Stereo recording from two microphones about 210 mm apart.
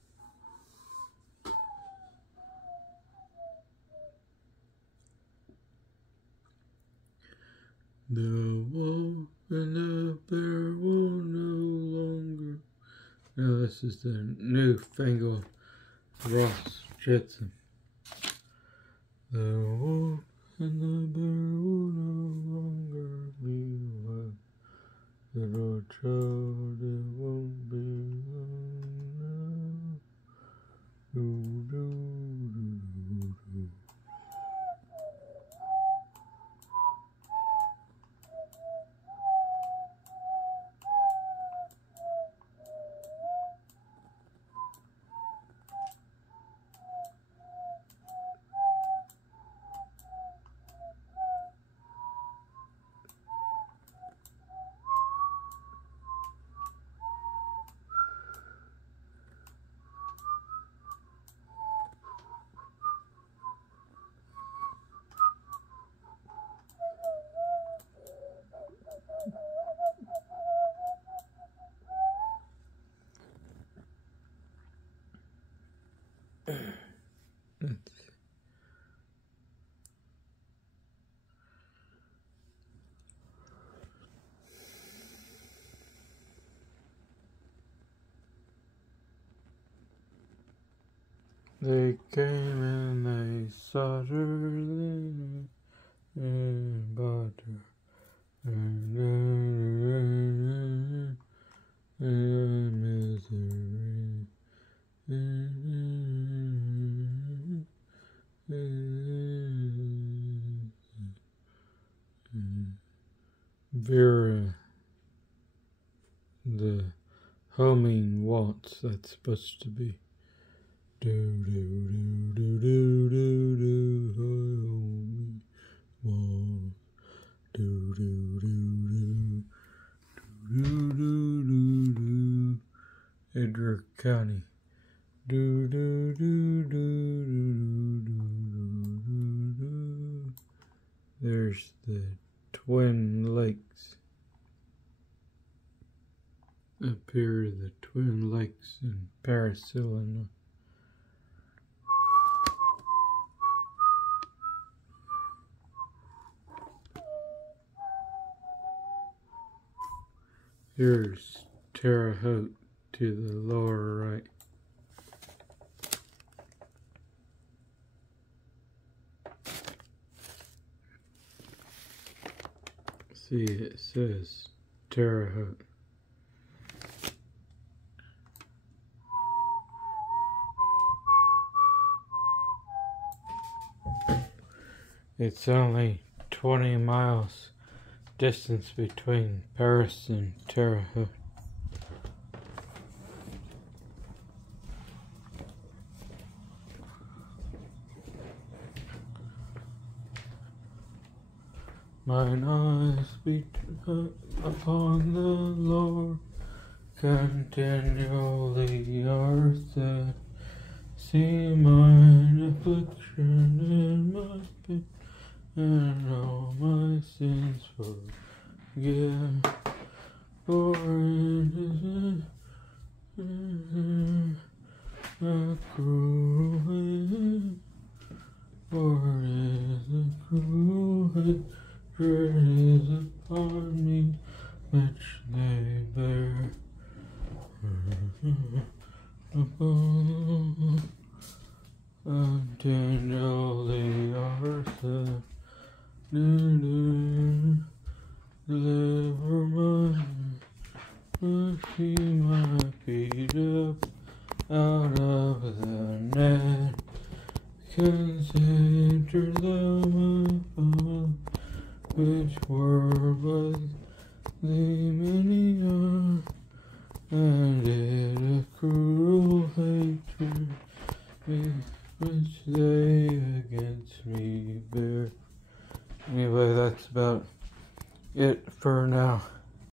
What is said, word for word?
The wolf and the bear will no longer. Now this is the newfangled Ross Judson. The wolf and the bear will no longer be one. Little child, it won't be long now. Do, do, do, do, do. They came and they sought her and bought her and, and, and, and misery. And, and, and. Vera, the humming waltz that's supposed to be. Do do do do do do do do do do do do do do Edgar County. Do do do do do do do do. There's the Twin Lakes. Up here, the Twin Lakes in Paris, Illinois. Here's Terre Haute to the lower right. See, it says Terre Haute. It's only twenty miles distance between Paris and Terre Haute. Mine eyes beat upon the Lord, continually are set. See mine affliction and my pain, and all my sins forgive. For it is a cruel hate, for it is a cruel hate, for it is upon me which they bear. Continually are set. Deliver my, see my feet up out of the net. Consider thou my father, which were but thee many are, and it a cruel hatred which they against me bear. Anyway, that's about it for now.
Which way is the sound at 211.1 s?
25° left (ahead or behind).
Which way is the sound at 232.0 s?
20° left (ahead or behind).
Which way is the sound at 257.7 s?
25° left (ahead or behind).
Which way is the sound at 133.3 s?
10° left (ahead or behind).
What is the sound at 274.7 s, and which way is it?
Speech, 20° left (ahead or behind).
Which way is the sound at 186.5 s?
30° left (ahead or behind).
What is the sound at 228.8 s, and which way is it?
Mantra, 25° left (ahead or behind).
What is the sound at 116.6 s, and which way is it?
Mantra, 20° left (ahead or behind).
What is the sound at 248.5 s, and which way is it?
Mantra, 25° left (ahead or behind).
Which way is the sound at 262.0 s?
25° left (ahead or behind).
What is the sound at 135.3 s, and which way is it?
Mantra, 25° left (ahead or behind).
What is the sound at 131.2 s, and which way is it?
Mantra, centre (ahead or behind).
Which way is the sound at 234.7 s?
30° left (ahead or behind).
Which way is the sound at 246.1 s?
25° left (ahead or behind).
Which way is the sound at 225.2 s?
25° left (ahead or behind).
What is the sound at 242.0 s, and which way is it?
Mantra, 15° left (ahead or behind).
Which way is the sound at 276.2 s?
15° left (ahead or behind).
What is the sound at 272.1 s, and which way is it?
Mantra, 25° left (ahead or behind).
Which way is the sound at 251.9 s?
25° left (ahead or behind).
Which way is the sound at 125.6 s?
25° left (ahead or behind).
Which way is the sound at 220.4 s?
25° left (ahead or behind).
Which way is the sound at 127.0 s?
25° left (ahead or behind).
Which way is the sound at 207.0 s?
10° left (ahead or behind).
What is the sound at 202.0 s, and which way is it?
Speech, 20° left (ahead or behind).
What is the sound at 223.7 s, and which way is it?
Humming, 25° left (ahead or behind).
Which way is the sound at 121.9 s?
25° left (ahead or behind).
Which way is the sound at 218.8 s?
25° left (ahead or behind).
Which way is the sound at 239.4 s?
25° left (ahead or behind).